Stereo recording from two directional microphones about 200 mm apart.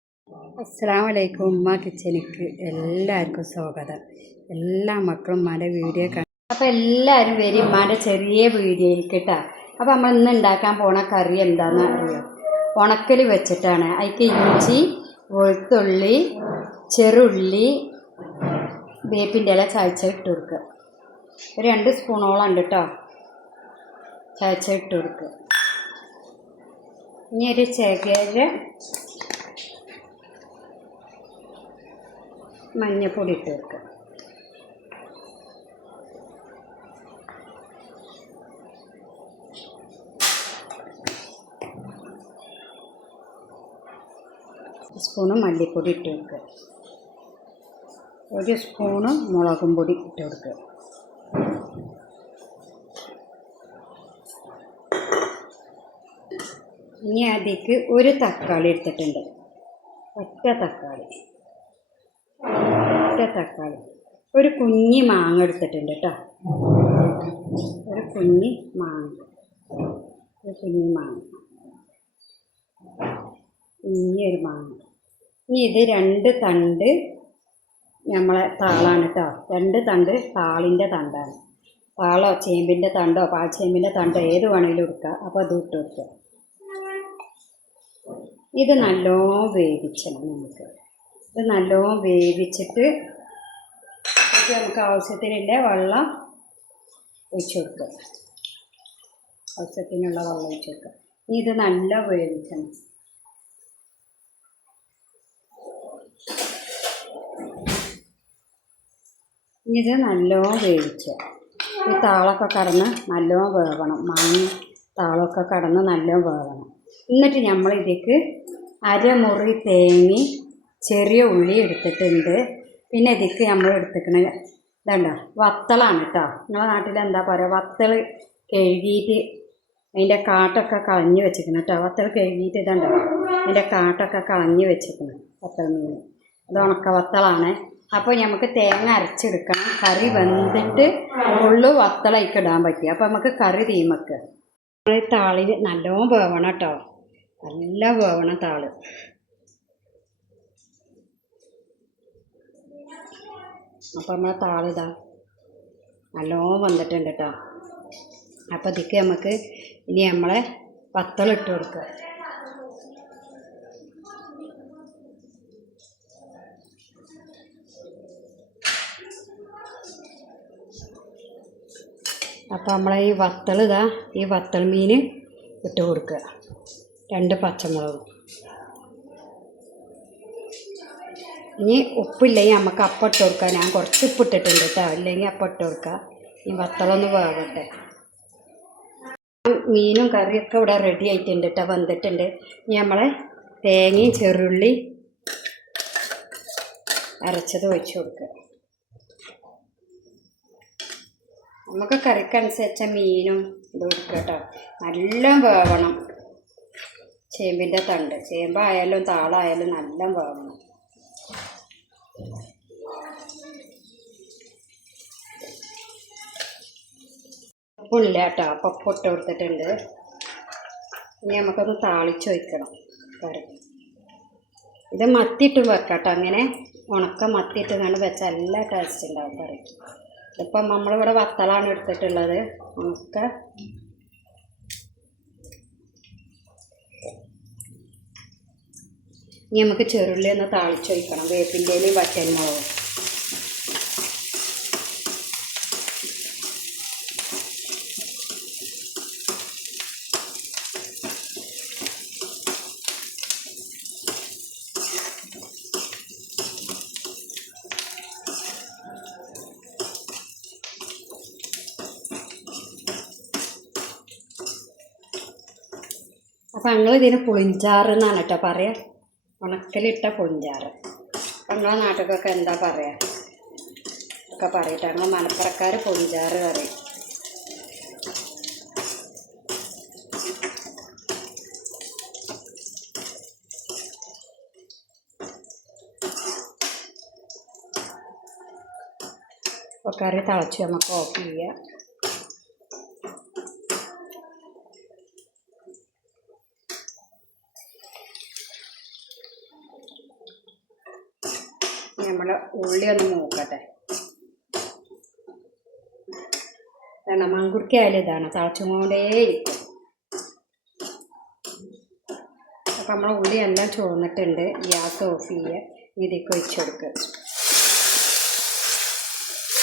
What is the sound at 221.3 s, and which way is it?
Speech, 40° right (ahead or behind).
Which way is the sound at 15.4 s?
20° left (ahead or behind).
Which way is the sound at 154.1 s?
40° right (ahead or behind).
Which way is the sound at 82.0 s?
30° left (ahead or behind).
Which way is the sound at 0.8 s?
10° right (ahead or behind).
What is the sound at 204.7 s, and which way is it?
Speech, 40° right (ahead or behind).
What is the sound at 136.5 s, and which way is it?
Speech, 25° left (ahead or behind).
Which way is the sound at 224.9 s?
30° right (ahead or behind).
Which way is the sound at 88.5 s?
30° left (ahead or behind).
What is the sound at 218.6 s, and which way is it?
Speech, 40° right (ahead or behind).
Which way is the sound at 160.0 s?
35° right (ahead or behind).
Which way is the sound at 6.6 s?
20° left (ahead or behind).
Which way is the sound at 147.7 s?
35° right (ahead or behind).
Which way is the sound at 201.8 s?
40° right (ahead or behind).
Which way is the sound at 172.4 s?
25° right (ahead or behind).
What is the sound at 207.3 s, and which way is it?
Speech, 40° right (ahead or behind).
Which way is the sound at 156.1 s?
45° right (ahead or behind).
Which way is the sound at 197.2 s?
35° right (ahead or behind).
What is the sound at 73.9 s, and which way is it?
A woman's voice, 30° left (ahead or behind).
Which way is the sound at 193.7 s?
30° right (ahead or behind).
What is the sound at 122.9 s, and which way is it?
Speech, 20° left (ahead or behind).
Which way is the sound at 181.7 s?
35° right (ahead or behind).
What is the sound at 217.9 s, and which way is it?
Speech, 30° right (ahead or behind).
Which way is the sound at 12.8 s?
25° left (ahead or behind).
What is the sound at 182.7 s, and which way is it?
Speech, 35° right (ahead or behind).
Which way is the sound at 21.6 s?
30° left (ahead or behind).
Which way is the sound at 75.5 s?
35° left (ahead or behind).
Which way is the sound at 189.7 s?
25° right (ahead or behind).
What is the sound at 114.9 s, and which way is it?
A woman's voice, 25° left (ahead or behind).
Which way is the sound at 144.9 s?
30° right (ahead or behind).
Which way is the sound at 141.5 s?
25° left (ahead or behind).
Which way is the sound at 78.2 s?
30° left (ahead or behind).